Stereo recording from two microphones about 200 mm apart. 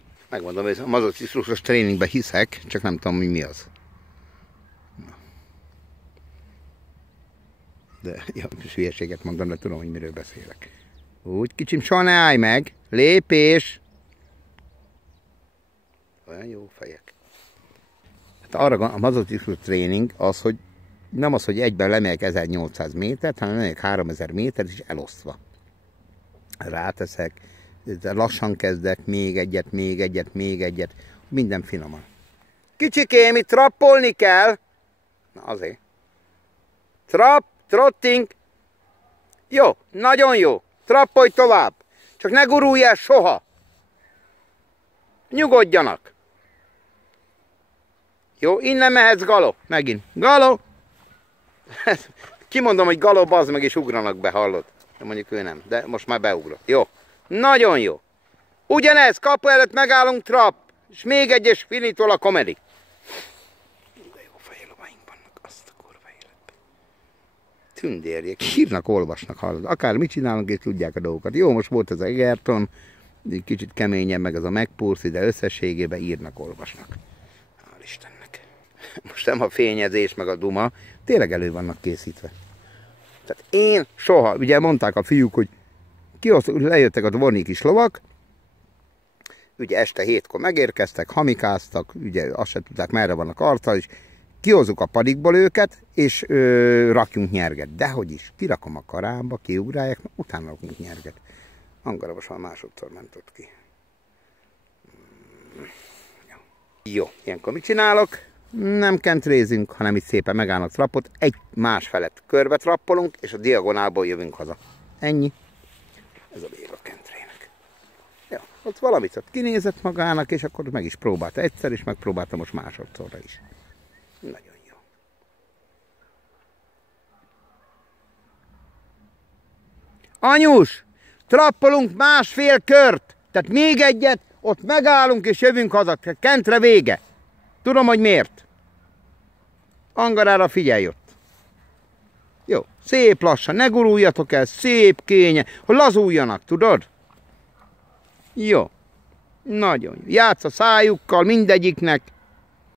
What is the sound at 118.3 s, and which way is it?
Speech, 20° left (ahead or behind).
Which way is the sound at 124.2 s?
10° left (ahead or behind).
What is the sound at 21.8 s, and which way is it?
Speech, 15° left (ahead or behind).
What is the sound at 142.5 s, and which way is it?
A man's voice, 5° left (ahead or behind).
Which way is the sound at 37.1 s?
10° left (ahead or behind).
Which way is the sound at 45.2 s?
10° left (ahead or behind).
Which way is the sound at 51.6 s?
5° left (ahead or behind).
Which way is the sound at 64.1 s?
5° left (ahead or behind).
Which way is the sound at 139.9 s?
5° left (ahead or behind).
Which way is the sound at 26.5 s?
15° left (ahead or behind).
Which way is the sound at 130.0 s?
10° left (ahead or behind).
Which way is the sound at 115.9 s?
10° left (ahead or behind).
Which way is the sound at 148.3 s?
5° left (ahead or behind).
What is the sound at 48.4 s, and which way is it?
Speech, 5° left (ahead or behind).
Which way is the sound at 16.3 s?
5° left (ahead or behind).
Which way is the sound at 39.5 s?
10° left (ahead or behind).